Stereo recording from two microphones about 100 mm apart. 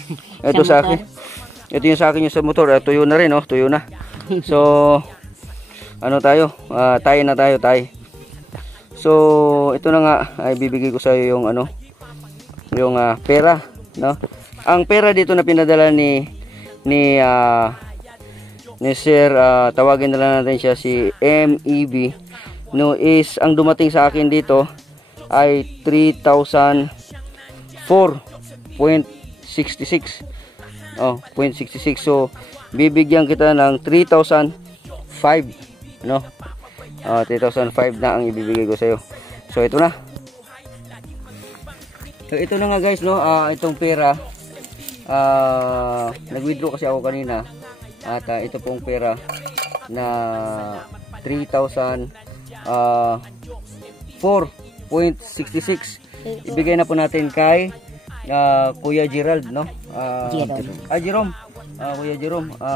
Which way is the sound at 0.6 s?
30° left (ahead or behind).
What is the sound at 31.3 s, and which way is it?
A man's voice, 45° left (ahead or behind).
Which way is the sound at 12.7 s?
30° left (ahead or behind).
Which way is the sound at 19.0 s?
50° left (ahead or behind).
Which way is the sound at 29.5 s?
50° left (ahead or behind).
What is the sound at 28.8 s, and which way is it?
Speech, 5° left (ahead or behind).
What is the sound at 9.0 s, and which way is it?
Speech, 25° left (ahead or behind).